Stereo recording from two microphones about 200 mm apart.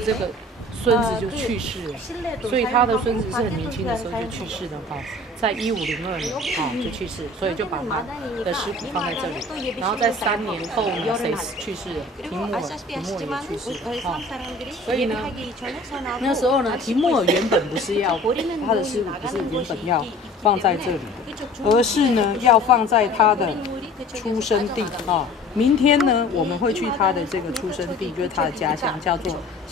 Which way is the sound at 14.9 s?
Centre (ahead or behind).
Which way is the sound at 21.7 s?
35° left (ahead or behind).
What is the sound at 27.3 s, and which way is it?
A woman's voice, centre (ahead or behind).